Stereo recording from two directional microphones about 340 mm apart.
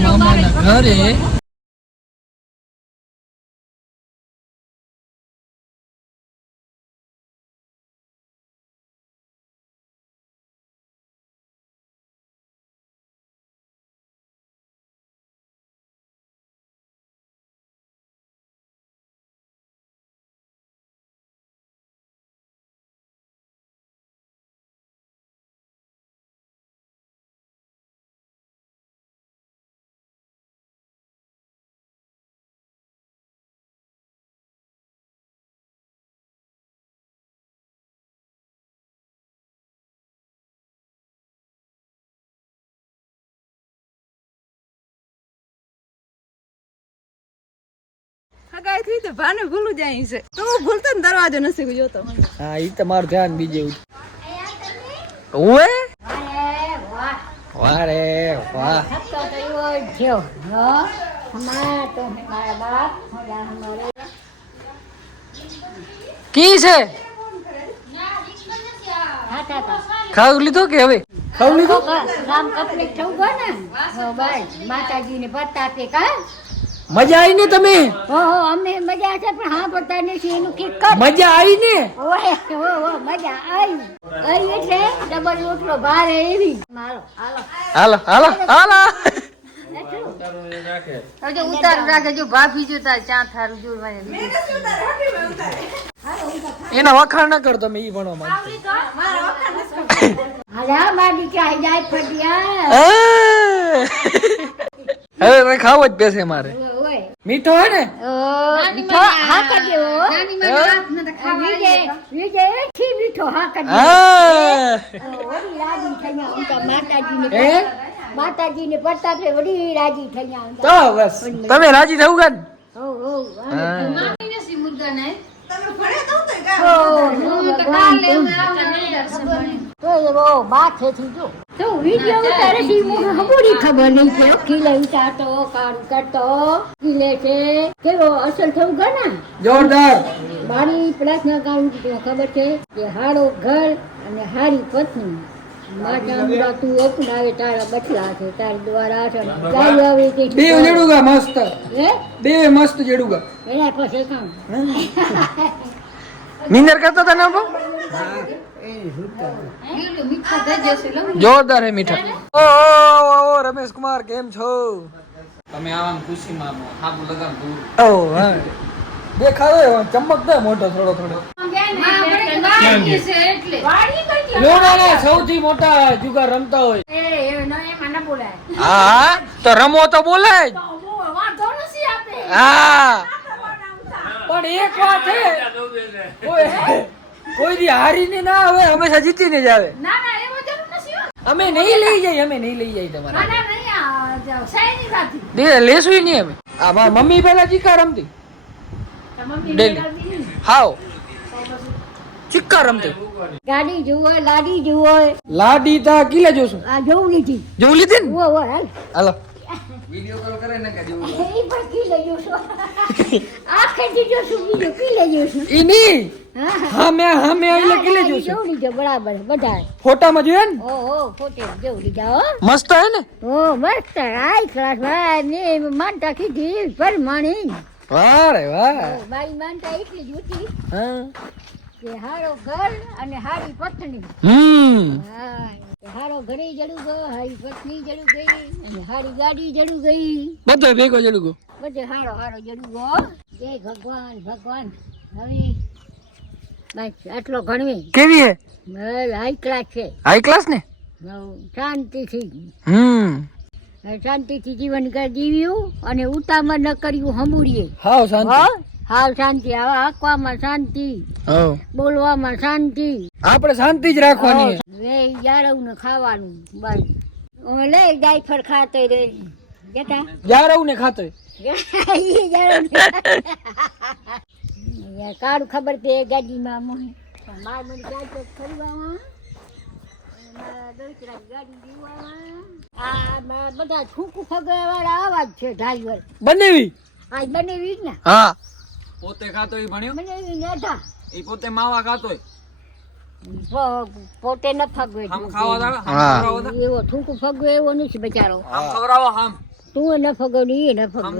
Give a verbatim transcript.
મામાના ઘરે હગાઈ થઈ તો ભાને ભૂલું જાય છે તો ભૂલતો ને દરવાજો નથી જોતો હા ઈ તમારું ધ્યાન બીજે ઓએ વાહ રે વાહ હક્કો તો યો થયો હો હમા તો મારા બાપ હોડા હમારે કી છે ખાવ લીધો કે હવે ખાવ લીધો રામ કપડી થવું ગો ને હો ભાઈ માતાજીને બતાતે કા મજા આવી ને તમે ઓહો અમે મજા છે પણ હા પતા નથી એનું કી કર મજા આવી ને ઓહે ઓહો મજા આવી આવી એટલે ડબલ રોટલો ભારે એવી મારો હાલો હાલો હાલો હાલો અજો ઉતાર રાખે જો ભાભી જો તાર ચા થારું જો મને મેં નથી ઉતાર રાખી મે ઉતારે હાલો ઉતાર એના વખાણ ના કર તમે ઈ ભણો માં મારા વખાણ નથી હાલા માડી ચાઈ જાય ફડિયા હવે મે ખાવ જ બેસે મારે મીઠો હે ને ઓ મીઠો હા કરજો નાની માં વાત ન તો ખાવા વિજે વિજે થી મીઠો હા કરજો હા ઓરી રાજી થયા ઉતા માતાજી ને હે માતાજી ને પ્રતાપે વડી રાજી થયા તો બસ તમે રાજી થઉ ગન ઓ ઓ મામી ને સી મુદ્દા નહી તમે ભણે તો તો કા ઓ હું તો કાલે તો ઓ બાત છે થી જો તો વિડિયો ઉતારે થી મને હબોડી ખબર નહીં કે કિલે ઉતારતો કામ કરતો કિલે છે કેવો અસલ થવું ગના જોરદાર મારી પ્રશ્ન કામ ખબર છે કે હાડો ઘર અને હારી પત્ની માતા તું અપનાવે તારા બચલા છે તાર દ્વારા છે ગાય આવે કે બે જેડુગા મસ્ત હે બે મસ્ત જેડુગા એના પાસે કામ નિંદર કરતો તને બો હા એ હુતા એ મીઠા દે જશે લો જોરદાર હે મીઠા ઓ ઓ રમેશ કુમાર કેમ છો તમે આવા ખુશીમાં હાબુ લગાવ દૂર ઓ હા દેખાડો ચમક દે મોટો થોડો થોડો સૌથી મોટા જુગાર રમતા હોય હા તો રમો તો બોલાય હા પણ એક વાત છે કોઈ દી હારીને ના આવે હંમેશા જીતીને જ આવે અમે નહીં લઈ જઈએ અમે નહીં લઈ જઈએ તમારા લેશું નહીં અમે આ મમ્મી પેલા ચીકા રમતી હાવ ચિક્કા રમતી ગાડી જુઓ લાડી જુઓ લાડી તા કિલે જોશું આ જોઉં લીધી જોઉં લીધી ને ઓ ઓ હાલ હાલો વિડિયો કોલ કરે ને કે જોઉં એ પણ કિલે જોશું આ ખેતી જોશું વિડિયો કિલે જોશું ઈની હા હા મે હા મે એટલે કિલે જોશું જોઉં લીધો બરાબર બધા ફોટામાં જોયા ને ઓ ઓ ફોટો જોઉં લીધા હો મસ્ત હે ને ઓ મસ્ત આઈ ક્લાસ ભાઈ ને માનતા કીધી પરમાણી વાહ રે વાહ બાઈ માનતા એટલી જ ઉઠી હા કે હારો ઘર અને હારી પત્ની હમ હા હારો ઘરે જડું ગયો હારી પત્ની જડું ગઈ અને હારી ગાડી જડું ગઈ બધે ભેગો જડું ગયો બધે હારો હારો જડું ગયો જય ભગવાન ભગવાન હવે બસ આટલો ગણવી કેવી હે હાઈ ક્લાસ છે હાઈ ક્લાસ ને શાંતિથી હમ શાંતિથી જીવન જીવ્યું અને ઉતામાં ન કર્યું હમુડીએ હાવ શાંતિ હાવ શાંતિ આવા આંકવામાં શાંતિ બોલવામાં શાંતિ આપણે શાંતિ જ રાખવાની વે જારવ ને ખાવાનું બસ ઓલે ડાયફર ખાતો રે જતા જારવ ને ખાતો યાર કાળું ખબર પે ગાડીમાં મોહે માર મને ગાડી ફરવામાં ગાડી જીવવામાં આ બધા છૂકું ફગવા વાળા આવાજ છે ડ્રાઈવર બનેવી આ બનેવી ને હા પોતે ખાતો ઈ ભણ્યો બનેવી નેઠા ઈ પોતે માવા ખાતો પોતે ન ફગવે હમ ખાવા દા હમ ખાવા દા એવો છૂકું ફગવે એવો નથી બચારો હમ ખવરાવો હમ તું ન ફગવડી એ ન ફગવ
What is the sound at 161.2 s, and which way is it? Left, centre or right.
A man's voice, centre.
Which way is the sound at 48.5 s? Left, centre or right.
Centre.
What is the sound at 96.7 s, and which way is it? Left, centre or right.
A woman's voice, centre.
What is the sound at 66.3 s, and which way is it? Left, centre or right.
A woman's voice, centre.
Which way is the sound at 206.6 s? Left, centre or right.
Centre.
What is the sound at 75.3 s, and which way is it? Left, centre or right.
A woman's voice, centre.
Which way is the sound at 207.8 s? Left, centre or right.
Centre.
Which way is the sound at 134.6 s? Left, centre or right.
Centre.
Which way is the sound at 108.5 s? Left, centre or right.
Centre.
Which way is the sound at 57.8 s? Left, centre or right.
Centre.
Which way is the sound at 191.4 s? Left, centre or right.
Centre.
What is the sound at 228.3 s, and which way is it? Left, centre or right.
A child's voice, centre.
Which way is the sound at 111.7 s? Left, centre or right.
Centre.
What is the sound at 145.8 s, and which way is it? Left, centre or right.
A woman's voice, centre.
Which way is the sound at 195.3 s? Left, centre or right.
Centre.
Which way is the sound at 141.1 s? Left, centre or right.
Centre.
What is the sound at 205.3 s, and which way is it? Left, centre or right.
Speech, centre.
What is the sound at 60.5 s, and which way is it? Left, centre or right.
A woman's voice, right.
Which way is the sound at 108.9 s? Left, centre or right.
Centre.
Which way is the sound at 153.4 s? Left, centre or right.
Centre.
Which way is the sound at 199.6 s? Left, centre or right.
Centre.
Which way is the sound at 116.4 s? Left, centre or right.
Centre.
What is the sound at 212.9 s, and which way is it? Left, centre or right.
A child's voice, left.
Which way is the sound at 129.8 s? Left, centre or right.
Centre.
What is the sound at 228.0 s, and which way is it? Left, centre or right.
Speech, left.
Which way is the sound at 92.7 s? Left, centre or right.
Centre.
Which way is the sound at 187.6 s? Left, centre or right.
Centre.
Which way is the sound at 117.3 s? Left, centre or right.
Centre.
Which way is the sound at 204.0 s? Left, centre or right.
Right.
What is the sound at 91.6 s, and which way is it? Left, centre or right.
A woman's voice, centre.